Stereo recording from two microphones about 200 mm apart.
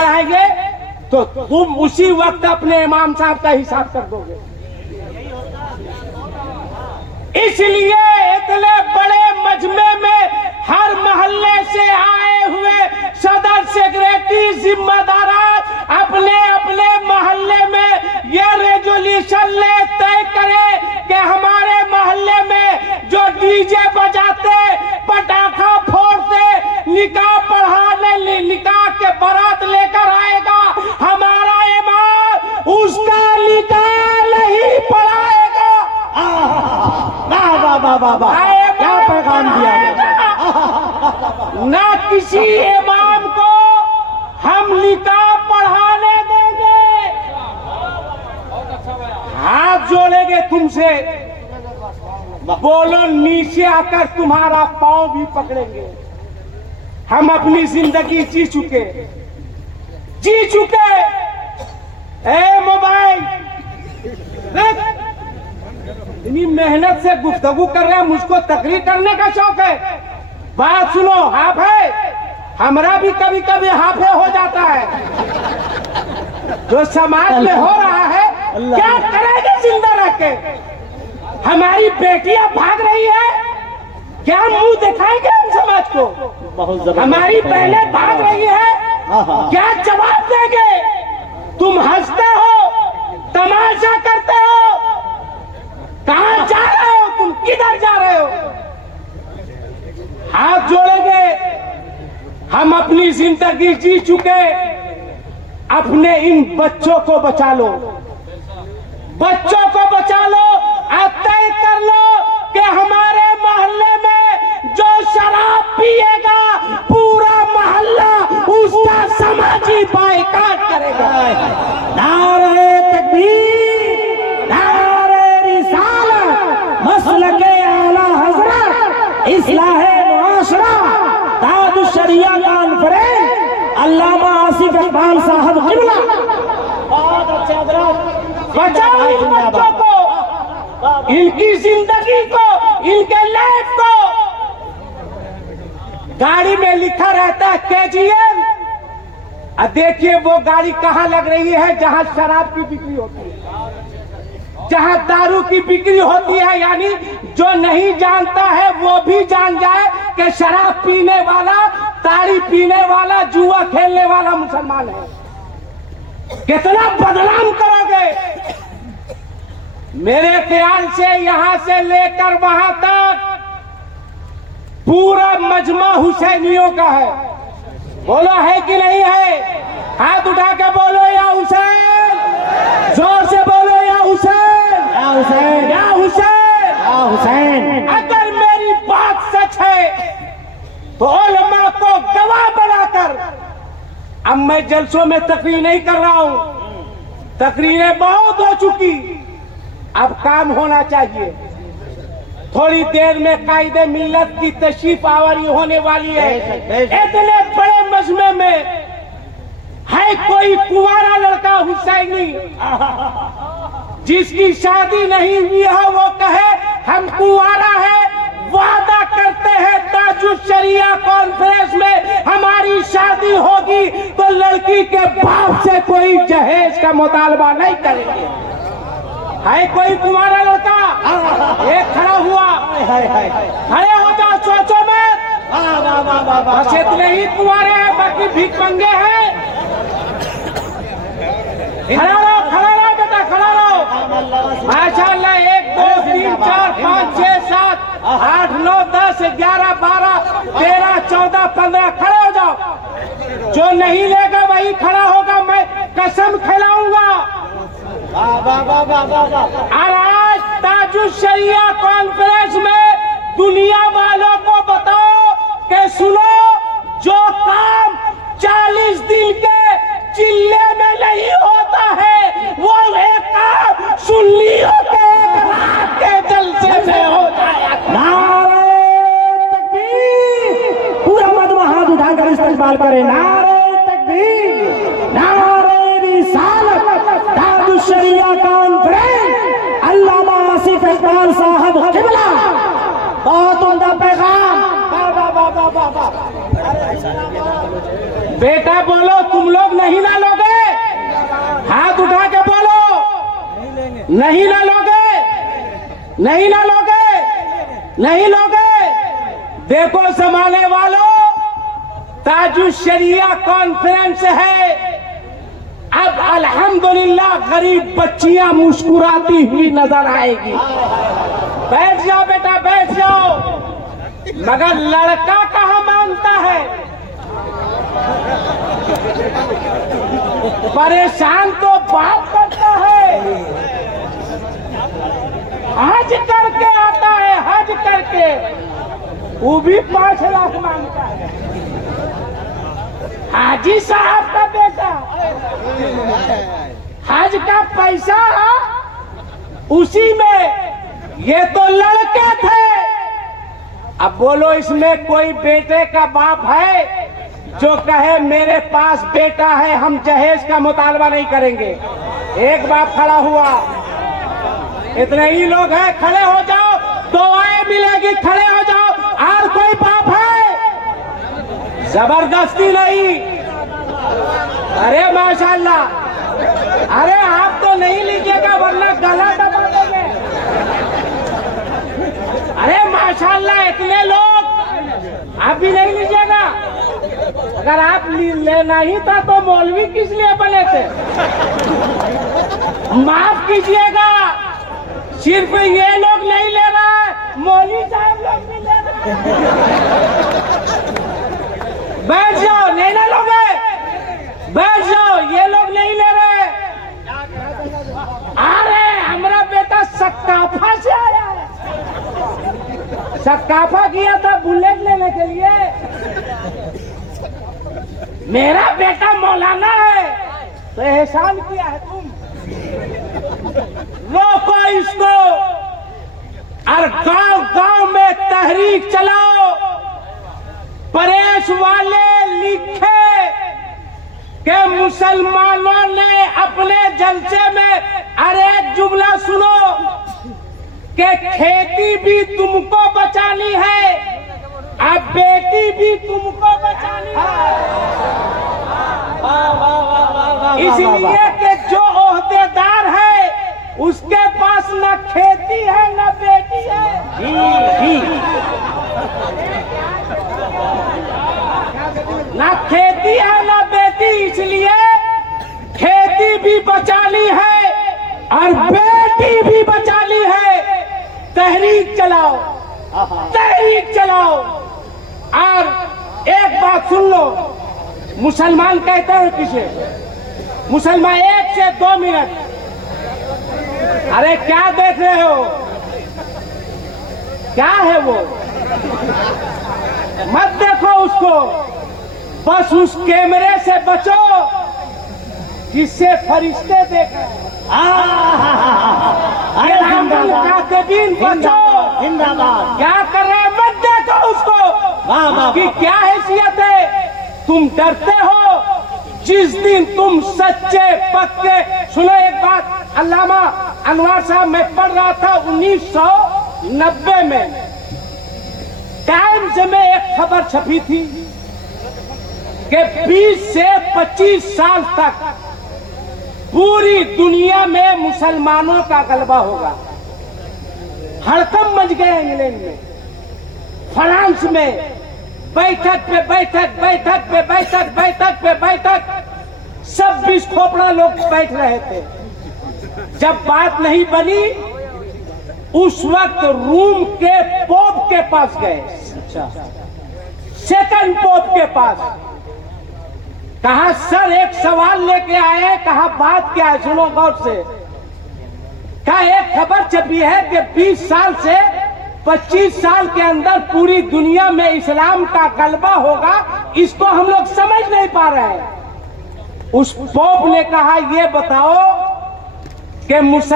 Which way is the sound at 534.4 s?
20° right (ahead or behind).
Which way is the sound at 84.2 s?
25° right (ahead or behind).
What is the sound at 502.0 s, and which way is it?
A man's voice, 20° right (ahead or behind).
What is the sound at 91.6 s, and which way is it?
A man's voice, 20° right (ahead or behind).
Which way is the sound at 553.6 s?
25° right (ahead or behind).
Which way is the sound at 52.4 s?
25° right (ahead or behind).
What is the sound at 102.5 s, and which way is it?
A man's voice, 25° right (ahead or behind).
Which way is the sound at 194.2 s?
25° right (ahead or behind).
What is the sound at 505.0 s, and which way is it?
A man's voice, 25° right (ahead or behind).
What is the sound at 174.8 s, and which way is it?
A man's voice, 25° right (ahead or behind).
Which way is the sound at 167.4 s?
25° right (ahead or behind).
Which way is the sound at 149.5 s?
20° right (ahead or behind).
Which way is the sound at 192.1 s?
20° right (ahead or behind).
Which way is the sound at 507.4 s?
25° right (ahead or behind).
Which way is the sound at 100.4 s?
20° right (ahead or behind).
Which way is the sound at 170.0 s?
20° right (ahead or behind).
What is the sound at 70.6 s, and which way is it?
Speech, 20° right (ahead or behind).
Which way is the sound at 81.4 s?
20° right (ahead or behind).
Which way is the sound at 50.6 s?
25° right (ahead or behind).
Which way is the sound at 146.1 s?
25° right (ahead or behind).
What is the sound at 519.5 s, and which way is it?
A man's voice, 25° right (ahead or behind).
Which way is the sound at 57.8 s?
35° right (ahead or behind).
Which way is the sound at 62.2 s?
25° right (ahead or behind).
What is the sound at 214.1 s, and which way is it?
A man's voice, 25° right (ahead or behind).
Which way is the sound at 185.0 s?
25° right (ahead or behind).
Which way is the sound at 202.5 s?
25° right (ahead or behind).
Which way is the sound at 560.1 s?
25° right (ahead or behind).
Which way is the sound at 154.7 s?
25° right (ahead or behind).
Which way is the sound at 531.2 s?
20° right (ahead or behind).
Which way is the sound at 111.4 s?
20° right (ahead or behind).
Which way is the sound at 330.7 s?
25° right (ahead or behind).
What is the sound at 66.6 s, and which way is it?
Speech, 20° right (ahead or behind).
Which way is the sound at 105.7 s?
25° right (ahead or behind).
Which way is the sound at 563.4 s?
25° right (ahead or behind).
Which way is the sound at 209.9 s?
25° right (ahead or behind).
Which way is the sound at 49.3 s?
25° right (ahead or behind).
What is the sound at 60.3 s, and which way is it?
Speech, 25° right (ahead or behind).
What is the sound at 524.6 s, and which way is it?
A man's voice, 20° right (ahead or behind).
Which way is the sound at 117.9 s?
25° right (ahead or behind).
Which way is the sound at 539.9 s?
25° right (ahead or behind).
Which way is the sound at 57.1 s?
25° right (ahead or behind).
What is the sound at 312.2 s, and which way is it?
A man's voice, 25° right (ahead or behind).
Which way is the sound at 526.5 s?
25° right (ahead or behind).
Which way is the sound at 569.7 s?
25° right (ahead or behind).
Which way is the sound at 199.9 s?
25° right (ahead or behind).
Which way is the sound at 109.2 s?
25° right (ahead or behind).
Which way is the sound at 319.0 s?
25° right (ahead or behind).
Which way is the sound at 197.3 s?
20° right (ahead or behind).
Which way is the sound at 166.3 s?
25° right (ahead or behind).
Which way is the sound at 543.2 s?
20° right (ahead or behind).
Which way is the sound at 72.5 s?
25° right (ahead or behind).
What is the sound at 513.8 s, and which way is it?
A man's voice, 25° right (ahead or behind).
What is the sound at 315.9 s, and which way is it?
A man's voice, 25° right (ahead or behind).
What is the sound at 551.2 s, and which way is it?
A man's voice, 25° right (ahead or behind).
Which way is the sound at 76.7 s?
25° right (ahead or behind).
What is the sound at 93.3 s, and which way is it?
A man's voice, 25° right (ahead or behind).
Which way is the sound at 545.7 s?
25° right (ahead or behind).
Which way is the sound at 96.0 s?
25° right (ahead or behind).